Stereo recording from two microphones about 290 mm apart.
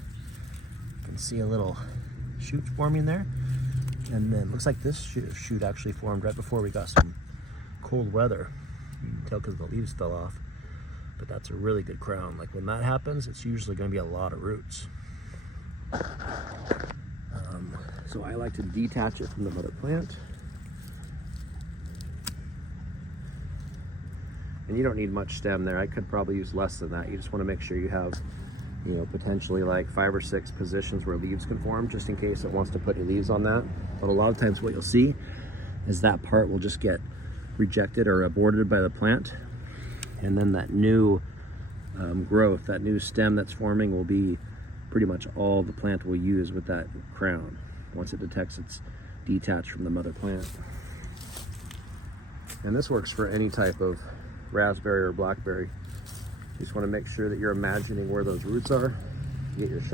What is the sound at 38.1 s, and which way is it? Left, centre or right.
Speech, right.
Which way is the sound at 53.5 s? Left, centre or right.
Right.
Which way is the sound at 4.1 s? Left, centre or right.
Right.